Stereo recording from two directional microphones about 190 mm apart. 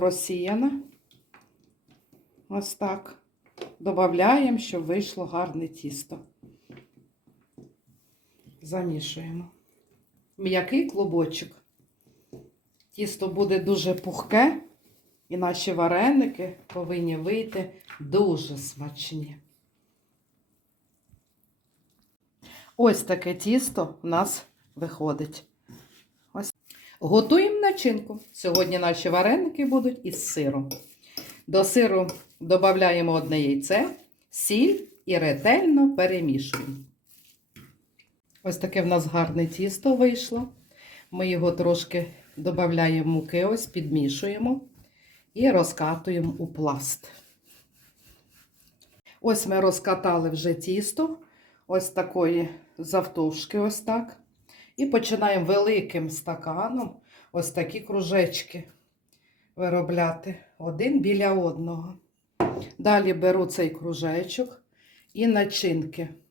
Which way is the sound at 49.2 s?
40° left (ahead or behind).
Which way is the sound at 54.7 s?
35° left (ahead or behind).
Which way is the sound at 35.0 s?
40° left (ahead or behind).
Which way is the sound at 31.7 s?
35° left (ahead or behind).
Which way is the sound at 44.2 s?
35° left (ahead or behind).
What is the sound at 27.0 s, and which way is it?
Speech, 35° left (ahead or behind).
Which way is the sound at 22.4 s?
30° left (ahead or behind).